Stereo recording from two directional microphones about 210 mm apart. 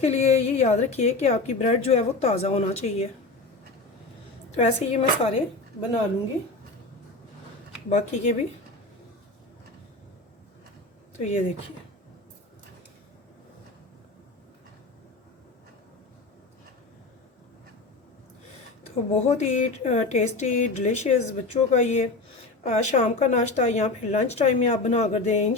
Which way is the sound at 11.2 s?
35° left (ahead or behind).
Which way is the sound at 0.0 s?
30° left (ahead or behind).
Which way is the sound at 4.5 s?
30° left (ahead or behind).